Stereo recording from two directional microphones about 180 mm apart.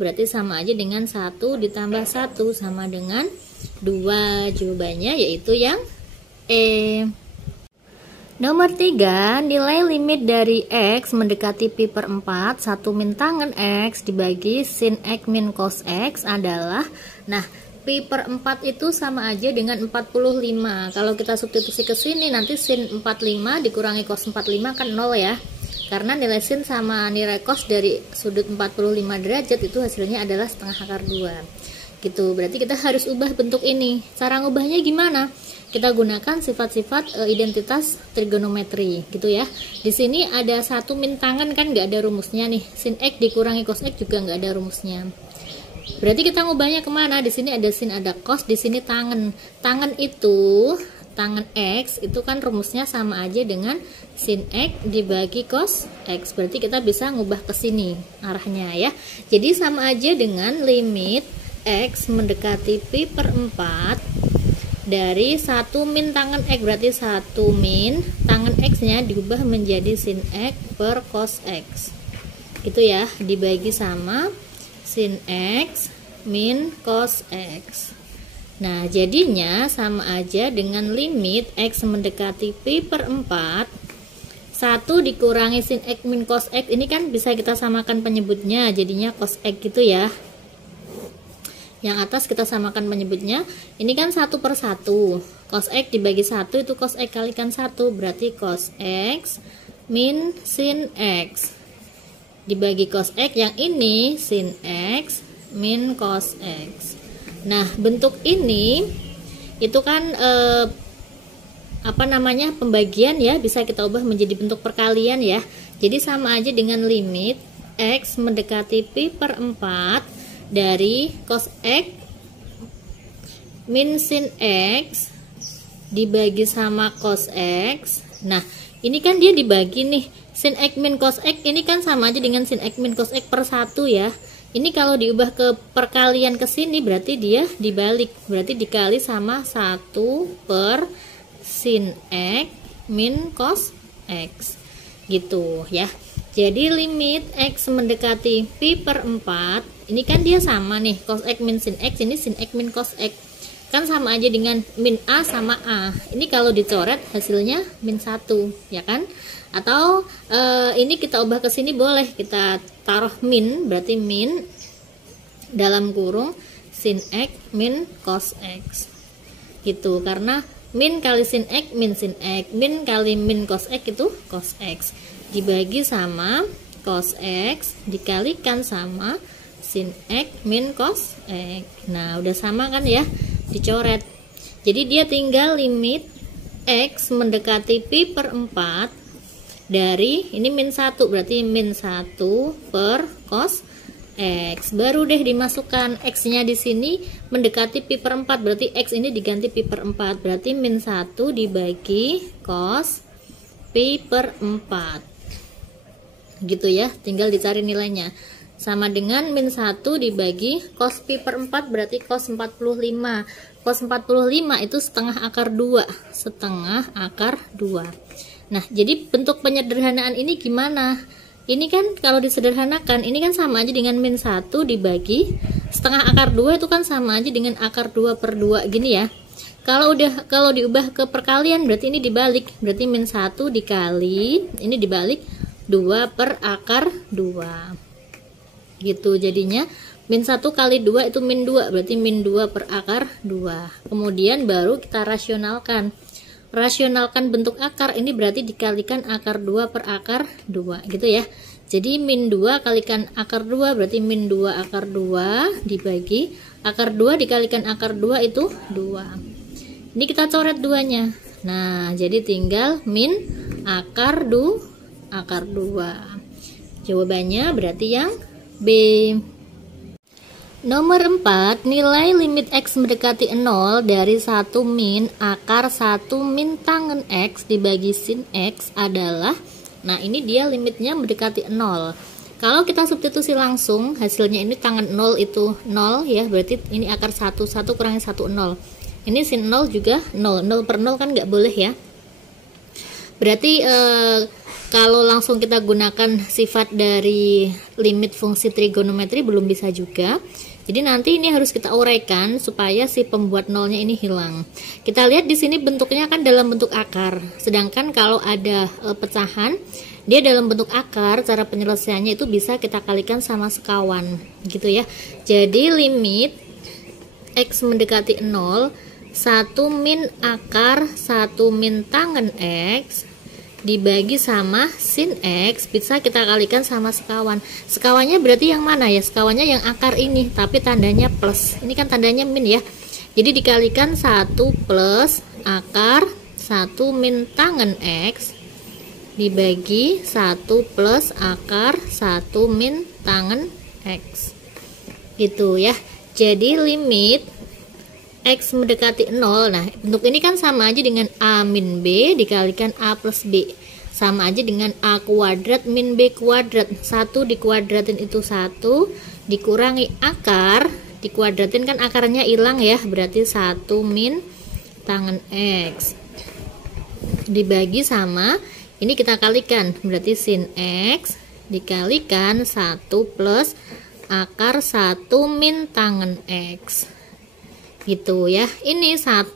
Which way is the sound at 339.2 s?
50° right (ahead or behind).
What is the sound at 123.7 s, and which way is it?
A woman's voice, 35° right (ahead or behind).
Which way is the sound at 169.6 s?
35° right (ahead or behind).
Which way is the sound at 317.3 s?
55° right (ahead or behind).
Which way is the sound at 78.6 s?
35° right (ahead or behind).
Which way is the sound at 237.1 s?
25° right (ahead or behind).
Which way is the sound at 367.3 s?
55° right (ahead or behind).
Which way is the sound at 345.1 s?
40° right (ahead or behind).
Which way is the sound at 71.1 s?
40° right (ahead or behind).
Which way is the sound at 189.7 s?
35° right (ahead or behind).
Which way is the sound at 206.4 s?
25° right (ahead or behind).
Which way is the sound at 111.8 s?
35° right (ahead or behind).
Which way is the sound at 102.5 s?
35° right (ahead or behind).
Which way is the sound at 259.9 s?
25° right (ahead or behind).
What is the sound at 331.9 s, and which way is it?
A woman's voice, 50° right (ahead or behind).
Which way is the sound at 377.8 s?
50° right (ahead or behind).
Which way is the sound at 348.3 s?
50° right (ahead or behind).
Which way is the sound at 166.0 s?
40° right (ahead or behind).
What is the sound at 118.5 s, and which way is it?
A woman's voice, 40° right (ahead or behind).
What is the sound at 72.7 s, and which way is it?
A woman's voice, 40° right (ahead or behind).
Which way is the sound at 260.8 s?
25° right (ahead or behind).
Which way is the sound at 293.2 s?
45° right (ahead or behind).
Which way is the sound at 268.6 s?
25° right (ahead or behind).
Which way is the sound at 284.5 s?
40° right (ahead or behind).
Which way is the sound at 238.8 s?
30° right (ahead or behind).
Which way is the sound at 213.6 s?
10° right (ahead or behind).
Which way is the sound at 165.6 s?
40° right (ahead or behind).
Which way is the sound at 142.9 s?
35° right (ahead or behind).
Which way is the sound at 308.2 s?
40° right (ahead or behind).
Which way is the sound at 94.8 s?
35° right (ahead or behind).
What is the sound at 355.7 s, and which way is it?
A woman's voice, 45° right (ahead or behind).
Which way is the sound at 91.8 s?
35° right (ahead or behind).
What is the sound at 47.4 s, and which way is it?
A woman's voice, 25° right (ahead or behind).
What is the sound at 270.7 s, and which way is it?
A woman's voice, 25° right (ahead or behind).